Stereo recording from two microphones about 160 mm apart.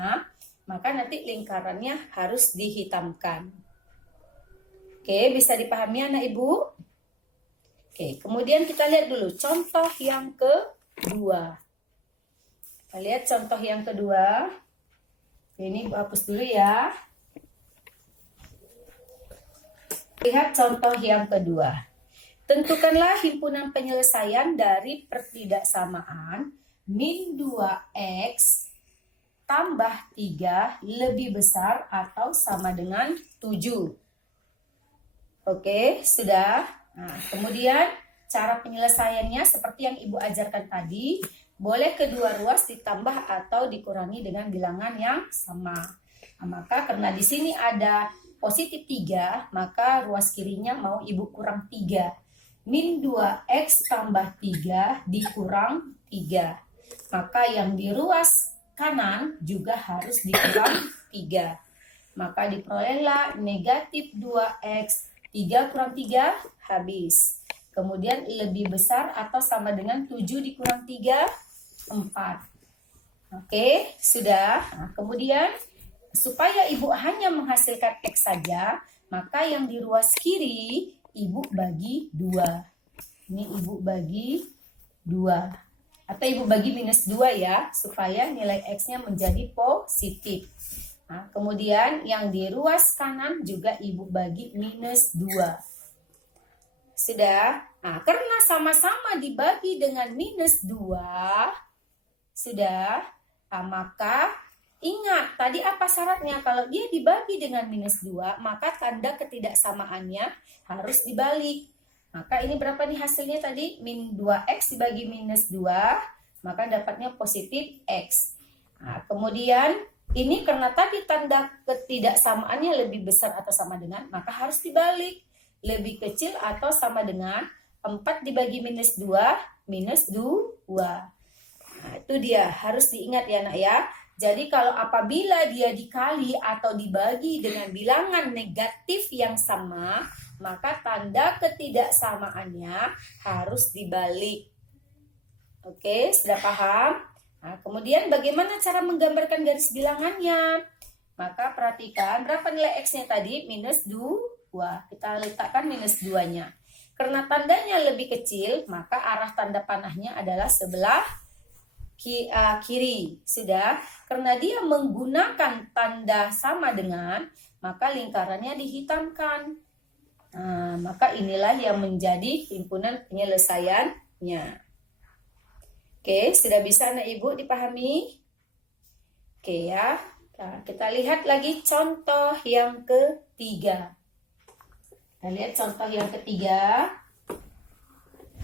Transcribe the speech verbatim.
maka nanti lingkarannya harus dihitamkan. Oke, bisa dipahami anak ibu? Oke, kemudian kita lihat dulu contoh yang kedua. Kita lihat contoh yang kedua. Ini Ibu hapus dulu ya. Lihat contoh yang kedua. Tentukanlah himpunan penyelesaian dari pertidaksamaan min dua x tambah tiga lebih besar atau sama dengan tujuh. Oke, sudah. Nah, kemudian cara penyelesaiannya seperti yang Ibu ajarkan tadi. Boleh kedua ruas ditambah atau dikurangi dengan bilangan yang sama. Nah, maka karena di sini ada positif tiga, maka ruas kirinya mau Ibu kurang tiga. Min dua x tambah tiga dikurang tiga. Maka yang di ruas kanan juga harus dikurang tiga. Maka diperolehlah negatif dua x, tiga kurang tiga, habis. Kemudian lebih besar atau sama dengan tujuh dikurang tiga, empat. Oke, sudah. Nah, kemudian supaya Ibu hanya menghasilkan X saja, maka yang di ruas kiri Ibu bagi dua. Ini Ibu bagi dua. Atau Ibu bagi minus dua ya, supaya nilai X-nya menjadi positif. Nah, kemudian yang di ruas kanan juga Ibu bagi minus dua. Sudah. Nah, karena sama-sama dibagi dengan minus dua, sudah, nah, maka ingat tadi apa syaratnya? Kalau dia dibagi dengan minus dua, maka tanda ketidaksamaannya harus dibalik. Maka ini berapa nih hasilnya tadi? Min dua x dibagi minus dua, maka dapatnya positif X. Nah, kemudian ini karena tadi tanda ketidaksamaannya lebih besar atau sama dengan, maka harus dibalik. Lebih kecil atau sama dengan empat dibagi minus dua, minus dua. Nah, itu dia, harus diingat ya nak ya. Jadi kalau apabila dia dikali atau dibagi dengan bilangan negatif yang sama, maka tanda ketidaksamaannya harus dibalik. Oke, sudah paham? Nah, kemudian bagaimana cara menggambarkan garis bilangannya? Maka perhatikan berapa nilai X-nya tadi? Minus dua. Kita letakkan minus dua-nya. Karena tandanya lebih kecil, maka arah tanda panahnya adalah sebelah kiri. Sudah, karena dia menggunakan tanda sama dengan, maka lingkarannya dihitamkan. Nah, maka inilah yang menjadi himpunan penyelesaiannya. Oke, sudah bisa anak ibu dipahami? Oke ya, nah, kita lihat lagi contoh yang ketiga. Kita lihat contoh yang ketiga.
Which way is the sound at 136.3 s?
40° right (ahead or behind).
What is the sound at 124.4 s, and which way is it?
A woman's voice, 25° right (ahead or behind).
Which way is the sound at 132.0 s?
50° right (ahead or behind).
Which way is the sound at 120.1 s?
40° right (ahead or behind).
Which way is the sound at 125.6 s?
40° right (ahead or behind).